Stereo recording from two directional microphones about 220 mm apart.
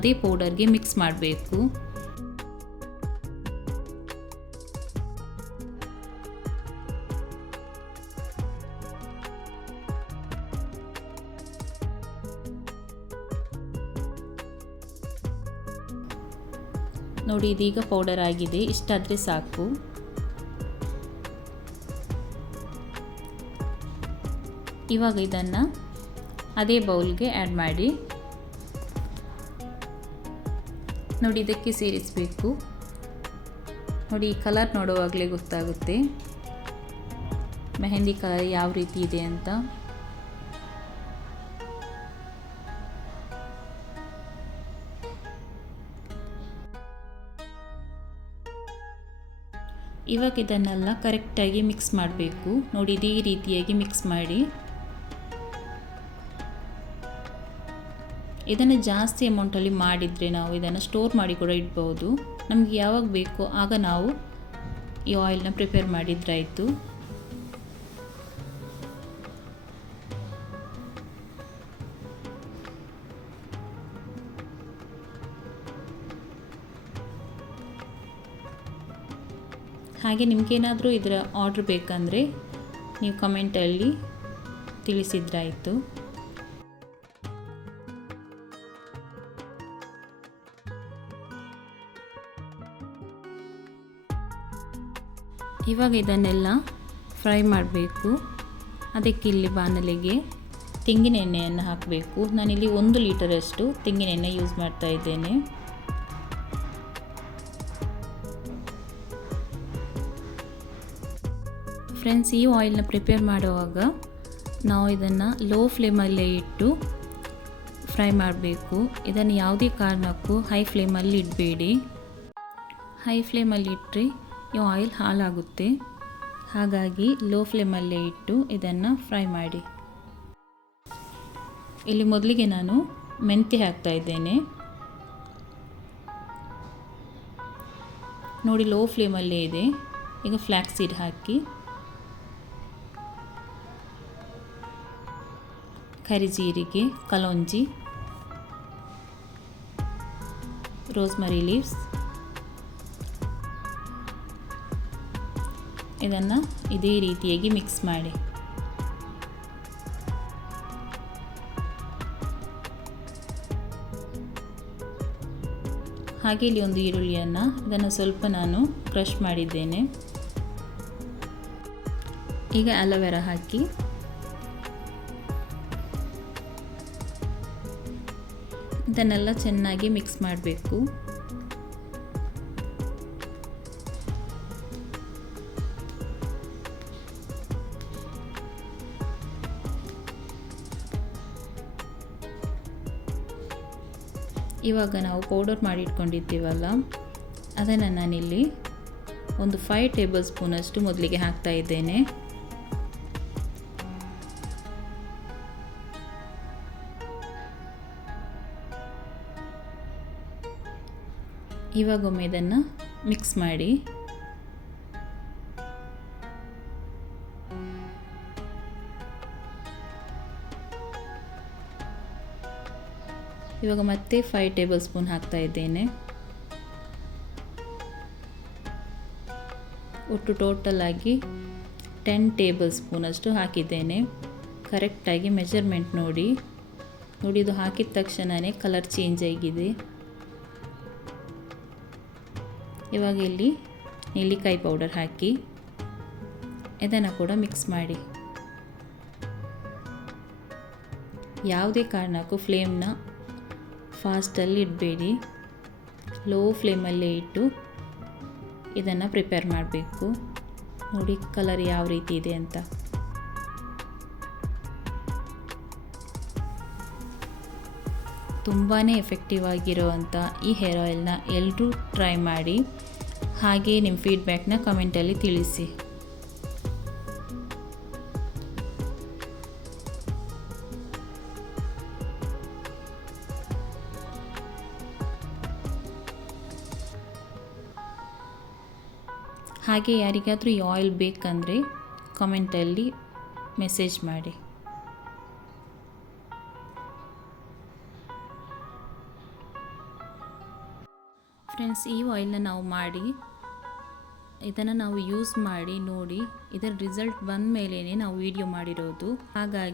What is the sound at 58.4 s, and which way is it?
A woman's voice, 35° left (ahead or behind).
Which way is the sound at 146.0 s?
30° left (ahead or behind).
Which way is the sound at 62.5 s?
35° left (ahead or behind).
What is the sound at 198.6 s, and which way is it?
Music, centre (ahead or behind).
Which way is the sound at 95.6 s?
50° left (ahead or behind).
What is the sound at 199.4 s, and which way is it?
Speech, 40° left (ahead or behind).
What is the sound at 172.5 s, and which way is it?
A woman's voice, 40° left (ahead or behind).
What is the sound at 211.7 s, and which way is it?
Speech, 35° left (ahead or behind).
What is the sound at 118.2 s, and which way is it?
A woman's voice, 50° left (ahead or behind).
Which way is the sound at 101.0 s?
30° left (ahead or behind).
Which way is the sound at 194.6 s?
40° left (ahead or behind).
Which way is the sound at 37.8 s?
15° left (ahead or behind).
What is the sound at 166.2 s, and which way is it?
Speech, 30° left (ahead or behind).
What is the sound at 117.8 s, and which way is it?
Music, 45° left (ahead or behind).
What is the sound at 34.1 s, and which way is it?
Speech, 15° left (ahead or behind).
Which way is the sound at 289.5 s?
40° left (ahead or behind).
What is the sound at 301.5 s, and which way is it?
Speech, 50° left (ahead or behind).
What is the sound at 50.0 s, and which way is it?
A woman's voice, 35° left (ahead or behind).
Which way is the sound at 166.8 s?
30° left (ahead or behind).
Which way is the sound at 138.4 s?
30° left (ahead or behind).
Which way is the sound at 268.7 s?
40° left (ahead or behind).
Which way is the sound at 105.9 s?
Centre (ahead or behind).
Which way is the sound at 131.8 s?
35° left (ahead or behind).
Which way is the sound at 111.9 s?
45° left (ahead or behind).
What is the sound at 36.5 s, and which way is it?
Music, centre (ahead or behind).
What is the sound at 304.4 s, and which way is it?
Speech, 50° left (ahead or behind).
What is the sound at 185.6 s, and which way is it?
Music, centre (ahead or behind).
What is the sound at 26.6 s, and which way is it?
Speech, 20° left (ahead or behind).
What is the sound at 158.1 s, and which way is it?
Music, centre (ahead or behind).